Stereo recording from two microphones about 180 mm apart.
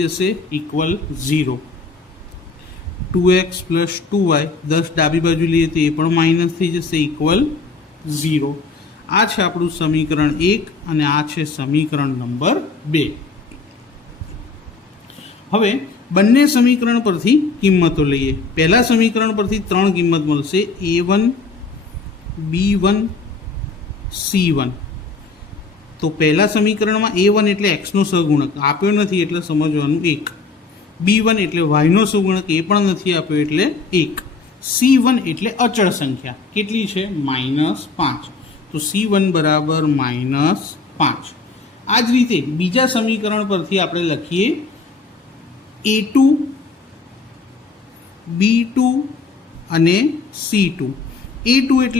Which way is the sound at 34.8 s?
55° left (ahead or behind).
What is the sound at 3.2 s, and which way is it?
A man's voice, 60° left (ahead or behind).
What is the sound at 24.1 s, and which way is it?
A man's voice, 60° left (ahead or behind).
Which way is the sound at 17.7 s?
70° left (ahead or behind).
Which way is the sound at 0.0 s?
60° left (ahead or behind).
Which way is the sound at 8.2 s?
45° left (ahead or behind).